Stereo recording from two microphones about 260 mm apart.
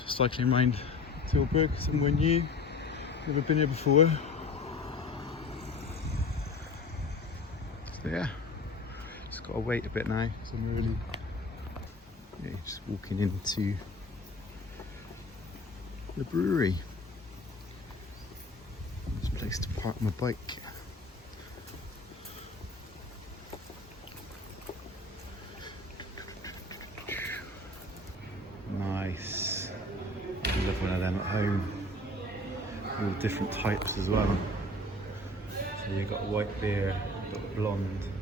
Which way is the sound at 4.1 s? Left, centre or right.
Left.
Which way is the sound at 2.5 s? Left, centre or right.
Left.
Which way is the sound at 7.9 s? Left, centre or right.
Centre.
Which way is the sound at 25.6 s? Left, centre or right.
Centre.